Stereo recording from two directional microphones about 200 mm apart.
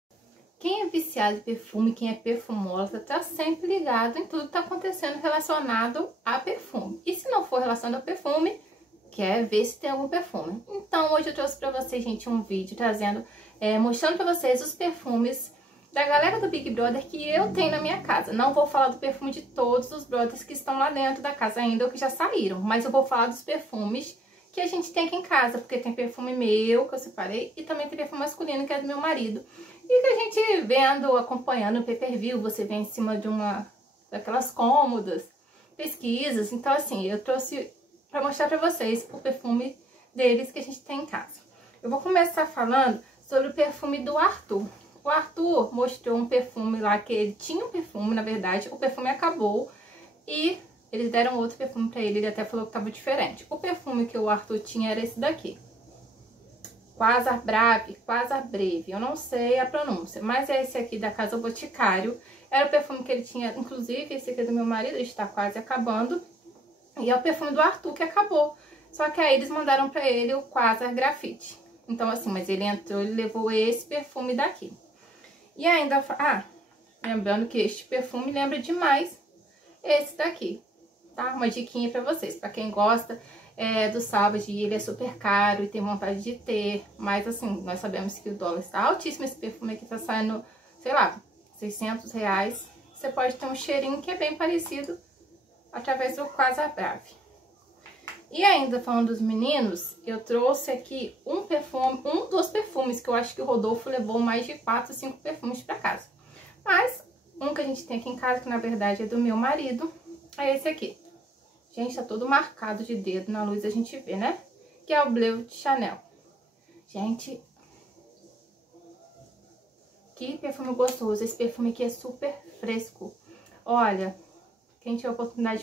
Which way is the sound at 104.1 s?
5° left (ahead or behind).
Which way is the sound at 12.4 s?
5° left (ahead or behind).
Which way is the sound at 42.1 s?
5° left (ahead or behind).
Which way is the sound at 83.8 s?
10° left (ahead or behind).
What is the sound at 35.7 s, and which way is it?
Speech, 5° left (ahead or behind).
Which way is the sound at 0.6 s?
5° left (ahead or behind).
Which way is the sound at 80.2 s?
Centre (ahead or behind).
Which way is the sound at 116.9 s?
5° left (ahead or behind).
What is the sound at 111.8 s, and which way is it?
Speech, 5° left (ahead or behind).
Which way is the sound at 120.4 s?
5° left (ahead or behind).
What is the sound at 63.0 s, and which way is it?
A woman's voice, 5° left (ahead or behind).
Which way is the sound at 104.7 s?
10° left (ahead or behind).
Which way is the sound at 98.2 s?
5° left (ahead or behind).